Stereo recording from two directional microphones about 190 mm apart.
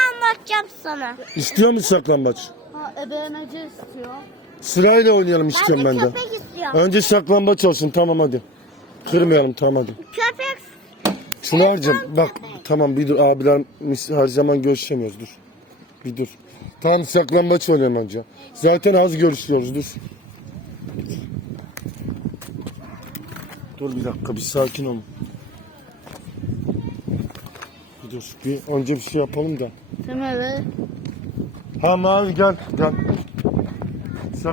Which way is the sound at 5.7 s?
80° left.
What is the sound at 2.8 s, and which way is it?
A woman's voice, 20° left (ahead or behind).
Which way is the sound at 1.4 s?
75° left (ahead or behind).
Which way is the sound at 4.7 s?
60° left (ahead or behind).